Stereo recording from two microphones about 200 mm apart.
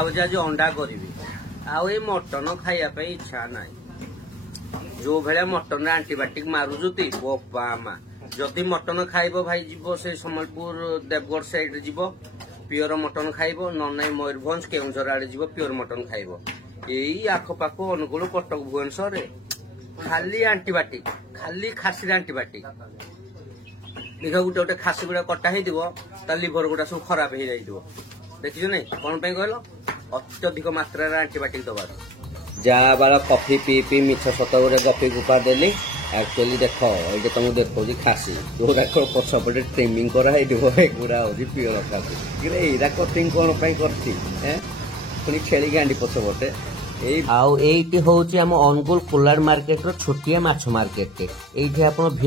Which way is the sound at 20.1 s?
10° left (ahead or behind).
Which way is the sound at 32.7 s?
30° right (ahead or behind).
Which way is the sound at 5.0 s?
15° left (ahead or behind).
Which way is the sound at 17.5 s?
10° left (ahead or behind).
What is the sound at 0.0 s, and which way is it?
Speech, 15° left (ahead or behind).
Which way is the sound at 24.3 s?
15° left (ahead or behind).